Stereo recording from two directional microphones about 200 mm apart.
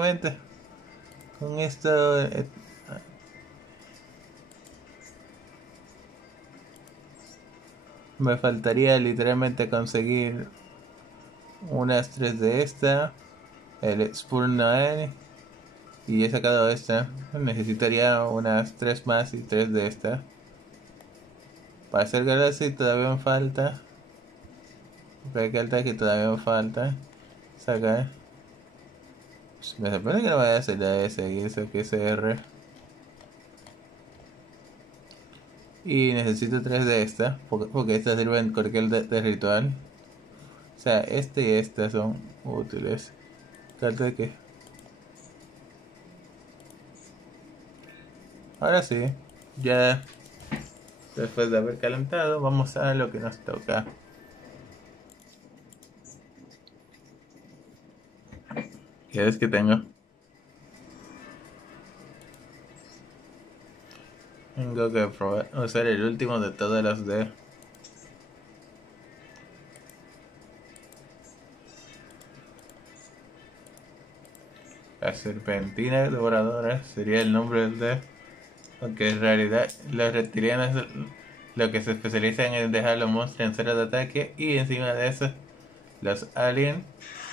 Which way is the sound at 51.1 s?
5° left (ahead or behind).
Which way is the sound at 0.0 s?
15° right (ahead or behind).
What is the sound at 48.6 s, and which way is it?
Speech, 20° right (ahead or behind).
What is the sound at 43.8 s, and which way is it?
Speech, 20° right (ahead or behind).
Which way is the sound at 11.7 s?
20° right (ahead or behind).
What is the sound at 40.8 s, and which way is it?
Speech, 20° right (ahead or behind).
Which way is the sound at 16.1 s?
20° right (ahead or behind).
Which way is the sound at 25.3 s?
20° right (ahead or behind).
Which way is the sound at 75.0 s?
10° right (ahead or behind).